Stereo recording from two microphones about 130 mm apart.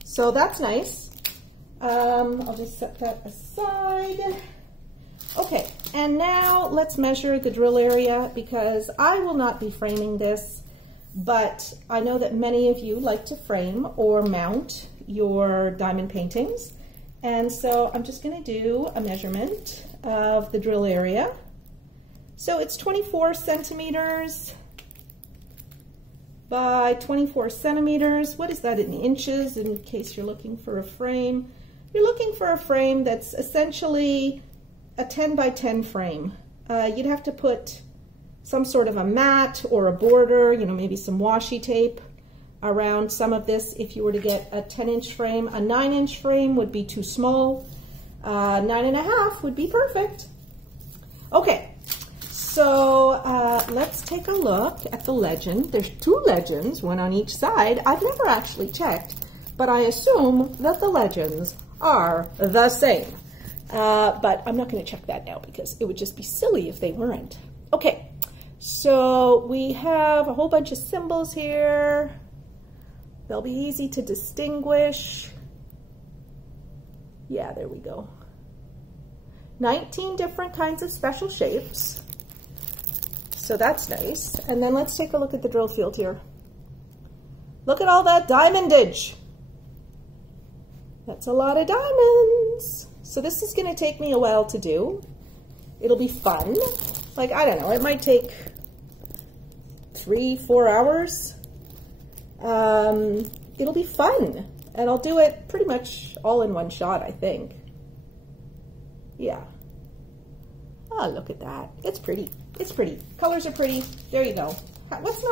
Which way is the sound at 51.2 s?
50° right (ahead or behind).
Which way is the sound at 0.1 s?
30° right (ahead or behind).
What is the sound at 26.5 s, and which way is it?
A woman's voice, 55° right (ahead or behind).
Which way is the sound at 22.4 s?
50° right (ahead or behind).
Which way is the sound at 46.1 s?
50° right (ahead or behind).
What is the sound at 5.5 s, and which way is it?
Speech, 50° right (ahead or behind).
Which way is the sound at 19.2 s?
60° right (ahead or behind).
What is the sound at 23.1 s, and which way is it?
A woman's voice, 60° right (ahead or behind).